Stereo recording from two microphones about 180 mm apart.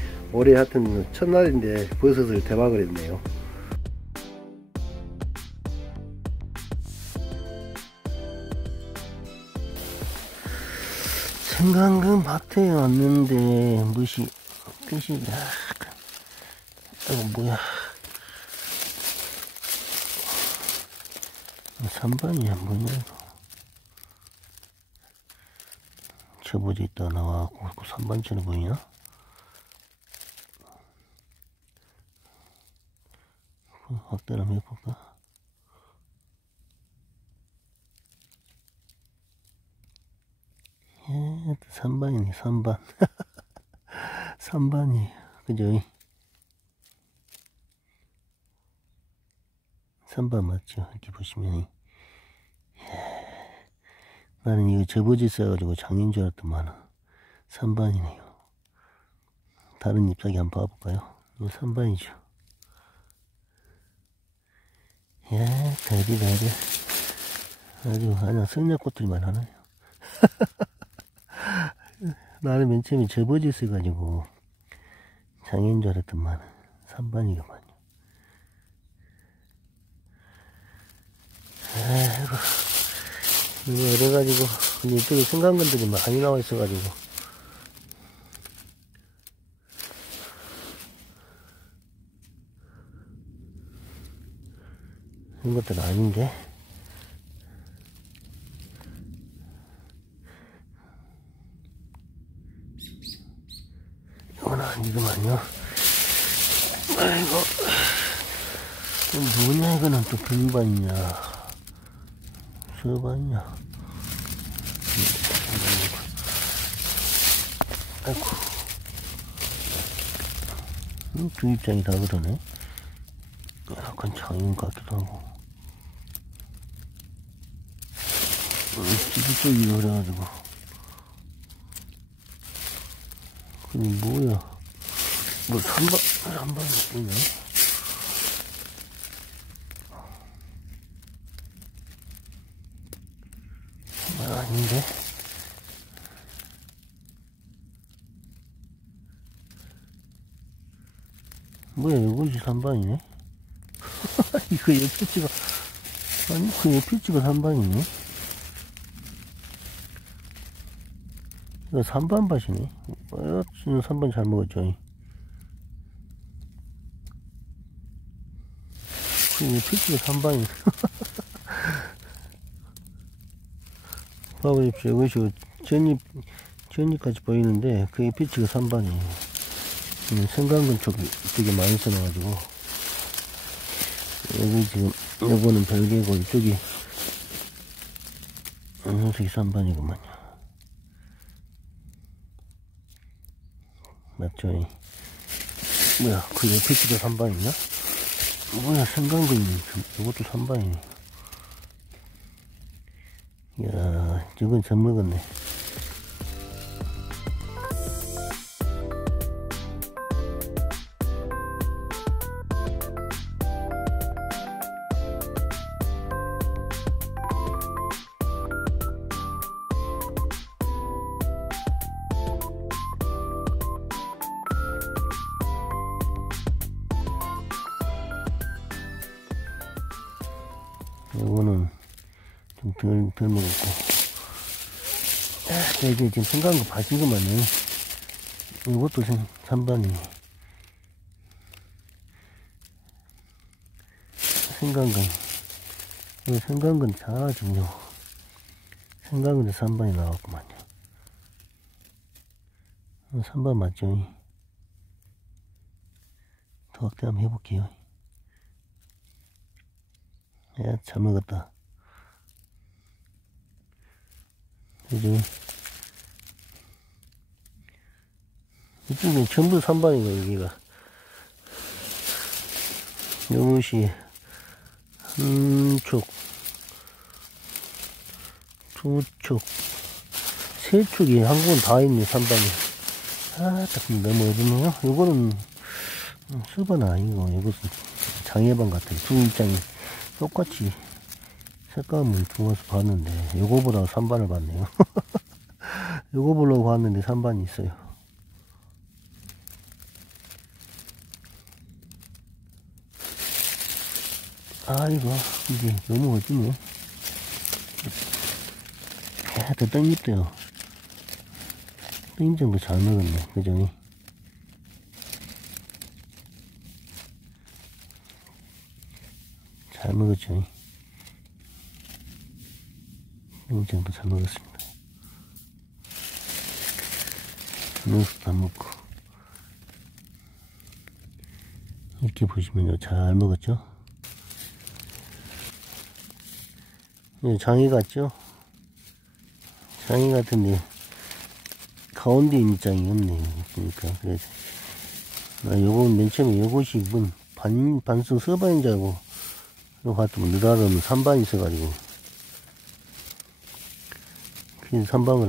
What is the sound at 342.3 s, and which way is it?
Speech, centre (ahead or behind).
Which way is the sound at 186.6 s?
40° left (ahead or behind).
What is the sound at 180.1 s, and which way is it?
Speech, 5° right (ahead or behind).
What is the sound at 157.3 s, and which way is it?
Speech, centre (ahead or behind).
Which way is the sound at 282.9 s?
25° left (ahead or behind).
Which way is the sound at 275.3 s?
5° right (ahead or behind).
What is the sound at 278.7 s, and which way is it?
Speech, centre (ahead or behind).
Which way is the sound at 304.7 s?
5° left (ahead or behind).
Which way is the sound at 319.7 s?
5° right (ahead or behind).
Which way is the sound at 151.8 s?
5° right (ahead or behind).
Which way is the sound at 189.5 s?
5° right (ahead or behind).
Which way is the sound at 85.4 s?
5° right (ahead or behind).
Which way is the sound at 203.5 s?
5° right (ahead or behind).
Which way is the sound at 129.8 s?
5° right (ahead or behind).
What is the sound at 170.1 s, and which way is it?
Speech, 5° left (ahead or behind).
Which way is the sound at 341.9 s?
5° right (ahead or behind).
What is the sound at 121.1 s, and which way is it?
Speech, centre (ahead or behind).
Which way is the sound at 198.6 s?
Centre (ahead or behind).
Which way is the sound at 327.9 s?
5° right (ahead or behind).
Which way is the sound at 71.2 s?
5° right (ahead or behind).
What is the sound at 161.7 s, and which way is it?
Speech, 5° right (ahead or behind).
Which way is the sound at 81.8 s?
5° right (ahead or behind).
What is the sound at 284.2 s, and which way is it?
Speech, 15° left (ahead or behind).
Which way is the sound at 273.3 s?
5° right (ahead or behind).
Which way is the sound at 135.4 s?
5° left (ahead or behind).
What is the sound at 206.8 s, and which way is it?
Music, centre (ahead or behind).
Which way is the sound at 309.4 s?
5° right (ahead or behind).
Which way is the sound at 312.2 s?
5° right (ahead or behind).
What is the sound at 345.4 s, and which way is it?
Speech, 5° right (ahead or behind).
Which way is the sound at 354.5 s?
10° right (ahead or behind).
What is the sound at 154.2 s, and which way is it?
Speech, 5° left (ahead or behind).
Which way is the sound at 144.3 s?
5° left (ahead or behind).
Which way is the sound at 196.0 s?
Centre (ahead or behind).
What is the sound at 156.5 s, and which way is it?
Speech, 20° left (ahead or behind).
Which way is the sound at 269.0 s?
Centre (ahead or behind).